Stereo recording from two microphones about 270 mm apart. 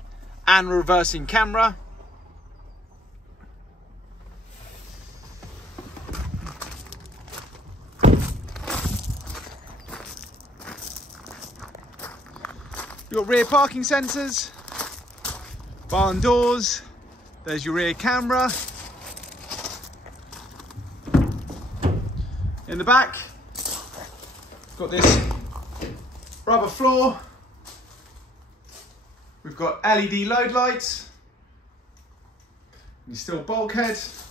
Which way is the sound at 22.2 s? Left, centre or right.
Centre.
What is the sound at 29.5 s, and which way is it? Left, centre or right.
A man's voice, centre.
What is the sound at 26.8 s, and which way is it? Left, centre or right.
A man's voice, centre.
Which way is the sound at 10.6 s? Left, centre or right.
Centre.